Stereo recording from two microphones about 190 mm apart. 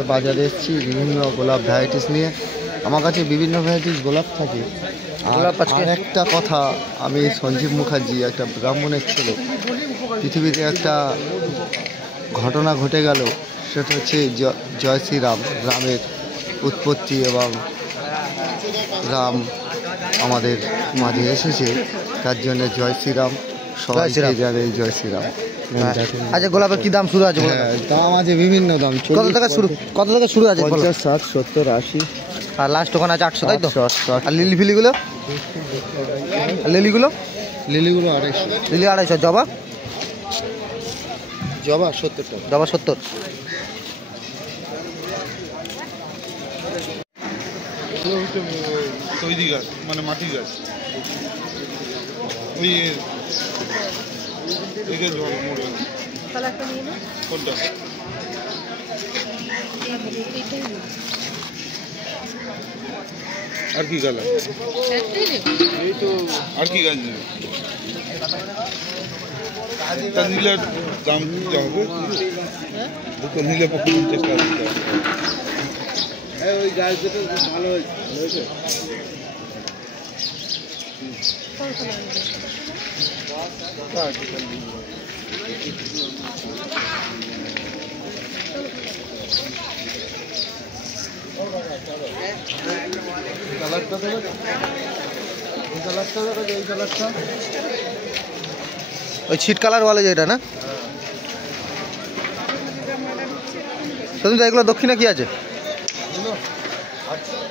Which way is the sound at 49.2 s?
35° right (ahead or behind).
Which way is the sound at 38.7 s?
10° right (ahead or behind).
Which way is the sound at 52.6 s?
40° right (ahead or behind).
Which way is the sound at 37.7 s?
60° right (ahead or behind).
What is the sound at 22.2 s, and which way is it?
Speech, 5° left (ahead or behind).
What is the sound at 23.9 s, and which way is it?
Speech, 20° right (ahead or behind).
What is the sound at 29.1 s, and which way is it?
A man's voice, 15° right (ahead or behind).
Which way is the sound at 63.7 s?
50° right (ahead or behind).